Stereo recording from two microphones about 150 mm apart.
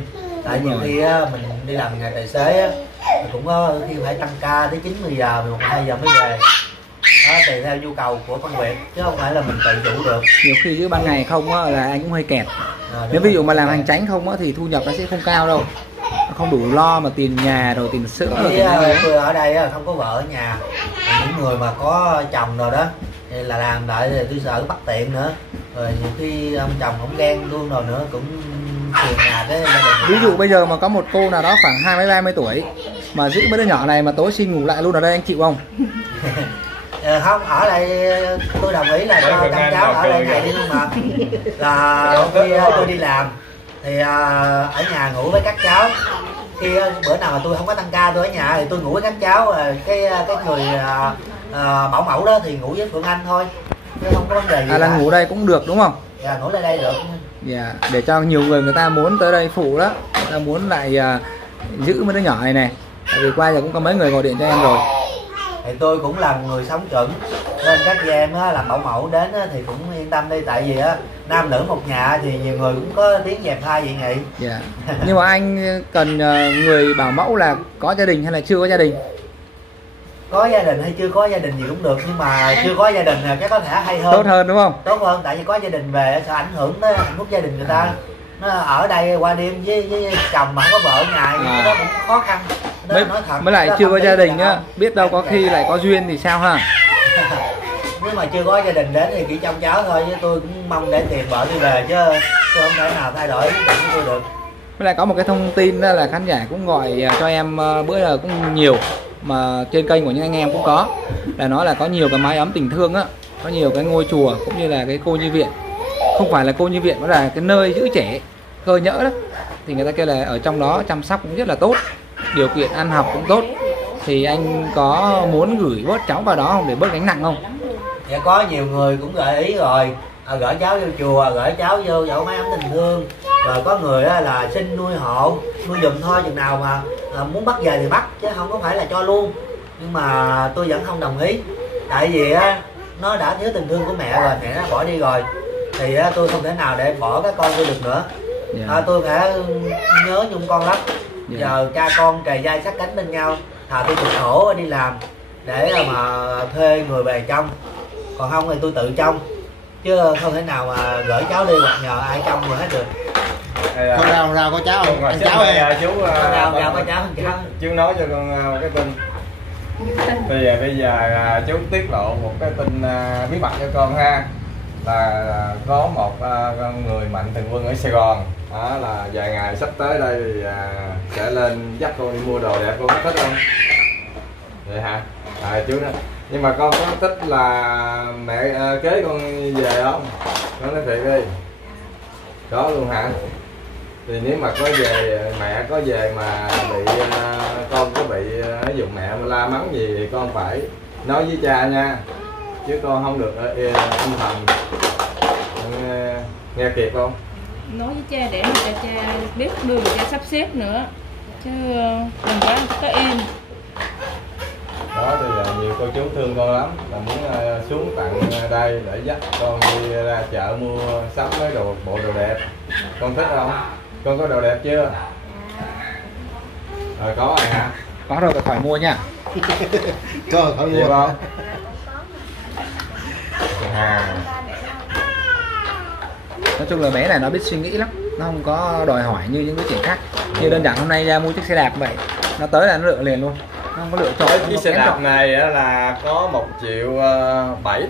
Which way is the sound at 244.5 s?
45° right (ahead or behind).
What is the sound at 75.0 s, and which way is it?
Speech, 20° left (ahead or behind).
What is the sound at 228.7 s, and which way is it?
Speech, 5° right (ahead or behind).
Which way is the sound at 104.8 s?
10° right (ahead or behind).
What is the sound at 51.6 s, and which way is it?
Speech, 15° left (ahead or behind).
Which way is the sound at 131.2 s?
10° left (ahead or behind).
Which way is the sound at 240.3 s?
20° right (ahead or behind).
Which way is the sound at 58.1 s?
20° left (ahead or behind).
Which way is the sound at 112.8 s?
5° right (ahead or behind).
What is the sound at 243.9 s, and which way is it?
Speech, 30° right (ahead or behind).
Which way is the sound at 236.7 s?
15° right (ahead or behind).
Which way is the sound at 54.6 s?
20° left (ahead or behind).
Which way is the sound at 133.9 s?
15° left (ahead or behind).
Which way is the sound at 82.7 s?
10° left (ahead or behind).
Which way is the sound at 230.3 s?
65° right (ahead or behind).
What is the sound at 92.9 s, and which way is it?
Speech, 10° right (ahead or behind).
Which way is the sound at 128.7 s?
25° left (ahead or behind).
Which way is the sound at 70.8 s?
15° left (ahead or behind).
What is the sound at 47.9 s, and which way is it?
Speech, 15° left (ahead or behind).